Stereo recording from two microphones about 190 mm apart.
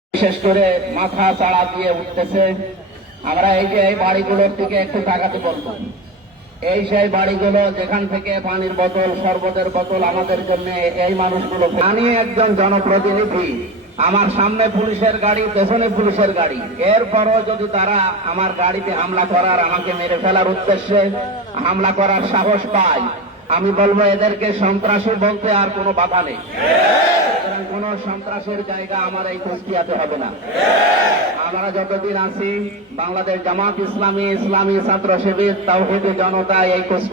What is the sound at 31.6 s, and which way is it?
A man's voice, 30° right (ahead or behind).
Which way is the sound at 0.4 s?
35° right (ahead or behind).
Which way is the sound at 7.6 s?
45° right (ahead or behind).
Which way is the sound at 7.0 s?
30° right (ahead or behind).